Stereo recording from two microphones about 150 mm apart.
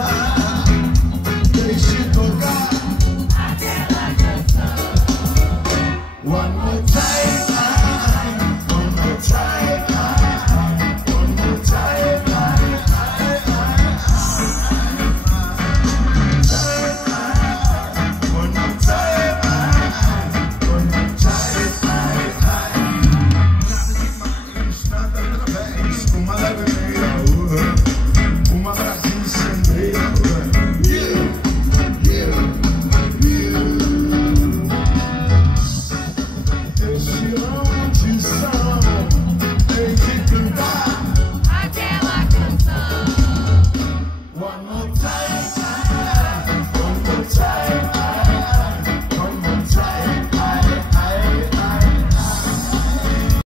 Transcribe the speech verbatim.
Deixe tocar aquela canção. One more time, one more time, one more time.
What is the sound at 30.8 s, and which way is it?
Music, 25° left (ahead or behind).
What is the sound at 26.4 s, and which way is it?
Music, 5° left (ahead or behind).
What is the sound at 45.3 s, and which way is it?
Music, 30° left (ahead or behind).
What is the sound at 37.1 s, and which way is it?
Music, 30° left (ahead or behind).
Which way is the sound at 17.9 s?
Centre (ahead or behind).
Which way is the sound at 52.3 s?
30° left (ahead or behind).